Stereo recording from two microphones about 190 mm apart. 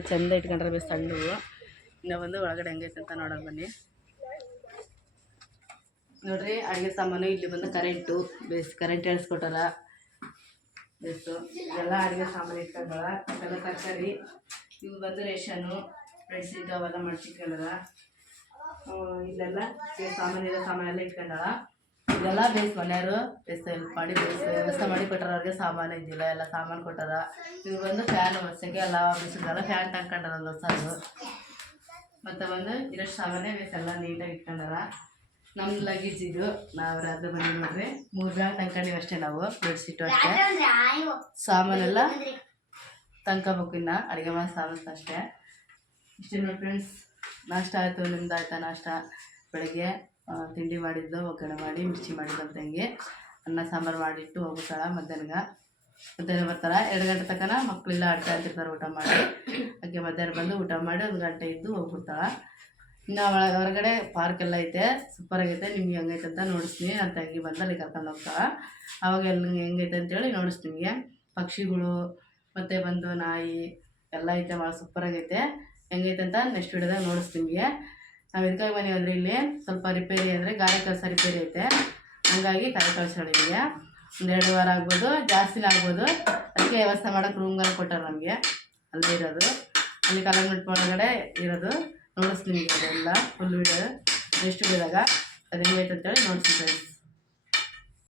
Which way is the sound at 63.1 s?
15° right (ahead or behind).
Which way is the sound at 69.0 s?
15° right (ahead or behind).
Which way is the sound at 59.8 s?
15° right (ahead or behind).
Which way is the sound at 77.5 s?
15° right (ahead or behind).